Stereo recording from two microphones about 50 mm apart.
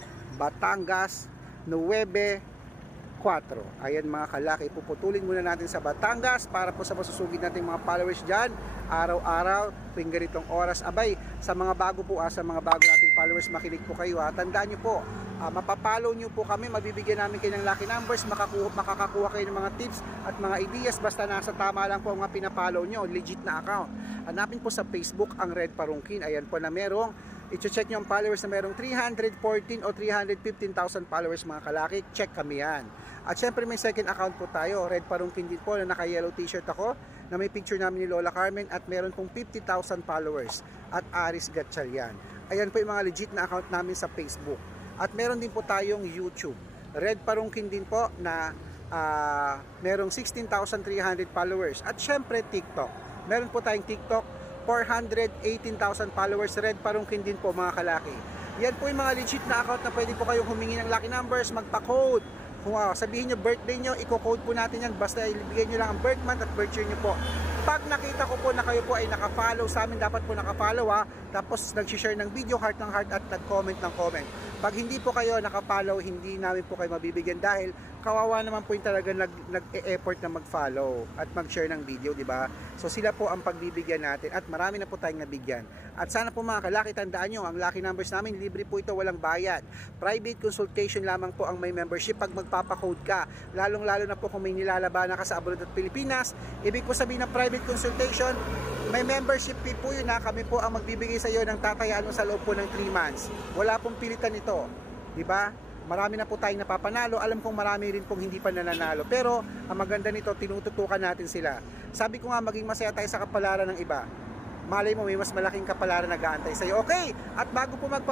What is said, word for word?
Batangas nine four. Ayan mga kalaki, puputulin muna natin sa Batangas para po sa masusugid natin mga followers dyan araw-araw tuwing ganitong oras. Abay, sa mga bago po, ah, sa mga bago nating followers, makinig po kayo, ha. Tandaan nyo po, ah, mapapollow nyo po kami, mabibigyan namin kayo ng lucky numbers, makakuha, makakakuha kayo ng mga tips at mga ideas, basta nasa tama lang po ang mga pinapollow nyo, legit na account. Hanapin po sa Facebook ang Red Parungkin. Ayan po na merong, i-check nyo ang followers na merong three hundred fourteen o three hundred fifteen thousand followers mga kalaki, check kami yan. At syempre may second account po tayo, Red Parungkin din po, na naka-yellow t-shirt ako, na may picture namin ni Lola Carmen at meron pong fifty thousand followers at Aris Gatchalian. Ayan po yung mga legit na account namin sa Facebook. At meron din po tayong YouTube, Red Parungkin din po, na uh, merong sixteen thousand three hundred followers. At syempre TikTok, meron po tayong TikTok, four hundred eighteen thousand followers, Red Parungkin din po mga kalaki. Yan po yung mga legit na account na pwede po kayong humingi ng lucky numbers, magpa-code. Kung uh, sabihin nyo birthday nyo, i-code po natin yan, basta ibigay nyo lang ang birth month at birth year nyo po. Pag nakita ko po na kayo po ay nakafollow sa amin, dapat po nakafollow, ha, tapos nag-share ng video, heart ng heart at nag-comment ng comment. Pag hindi po kayo nakafollow, hindi namin po kayo mabibigyan dahil kawawa naman po yung talagang nag-e-effort na mag-follow at mag-share ng video, di ba? So sila po ang pagbibigyan natin at marami na po tayong nabigyan. At sana po mga kalaki, tandaan nyo, ang lucky numbers namin, libre po ito, walang bayad. Private consultation lamang po ang may membership pag magpapakode ka. Lalong-lalo na po kung may nilalabanan ka sa abroad at Pilipinas. Ibig po sabihin ng private consultation, may membership fee po yun, ha. Kami po ang magbibigay sa iyo ng tatayaan mo sa loob po ng three months. Wala pong pilitan ito, di ba? Marami na po tayong napapanalo. Alam kong marami rin pong hindi pa nananalo. Pero ang maganda nito, tinututukan natin sila. Sabi ko nga, maging masaya tayo sa kapalaran ng iba. Malay mo, may mas malaking kapalaran na nag-aantay sa iyo. Okay, at bago po magpa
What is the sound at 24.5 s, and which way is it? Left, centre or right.
Speech, left.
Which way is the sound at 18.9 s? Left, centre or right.
Left.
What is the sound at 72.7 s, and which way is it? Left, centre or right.
Speech, left.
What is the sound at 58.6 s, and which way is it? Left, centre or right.
Speech, left.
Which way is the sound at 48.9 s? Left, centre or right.
Left.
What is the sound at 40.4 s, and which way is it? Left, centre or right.
Speech, left.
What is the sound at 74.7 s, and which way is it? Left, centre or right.
Speech, left.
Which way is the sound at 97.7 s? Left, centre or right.
Left.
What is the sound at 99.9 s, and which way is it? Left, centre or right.
Speech, left.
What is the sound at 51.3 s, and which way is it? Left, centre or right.
Speech, left.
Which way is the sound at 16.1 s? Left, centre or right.
Left.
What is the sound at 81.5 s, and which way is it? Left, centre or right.
Speech, left.